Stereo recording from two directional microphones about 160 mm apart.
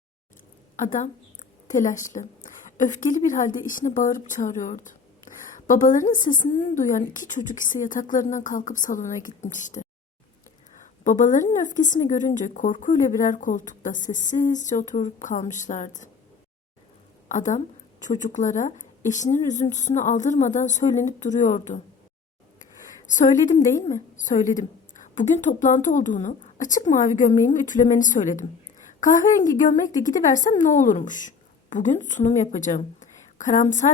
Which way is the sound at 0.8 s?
50° left (ahead or behind).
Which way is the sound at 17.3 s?
50° left (ahead or behind).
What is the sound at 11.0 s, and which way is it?
A woman's voice, 50° left (ahead or behind).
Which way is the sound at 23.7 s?
55° left (ahead or behind).